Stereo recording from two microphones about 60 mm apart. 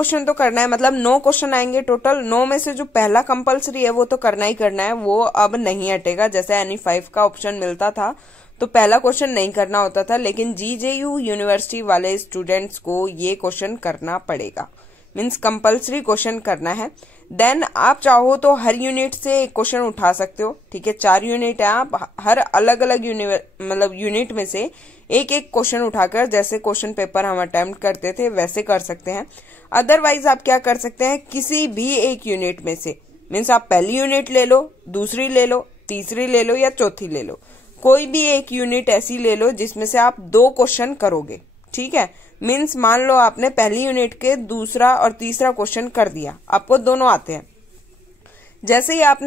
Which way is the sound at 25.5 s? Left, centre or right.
Left.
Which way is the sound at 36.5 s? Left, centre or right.
Left.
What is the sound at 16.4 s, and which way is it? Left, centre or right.
Speech, left.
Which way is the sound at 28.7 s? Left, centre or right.
Left.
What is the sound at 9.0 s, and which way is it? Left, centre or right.
Speech, left.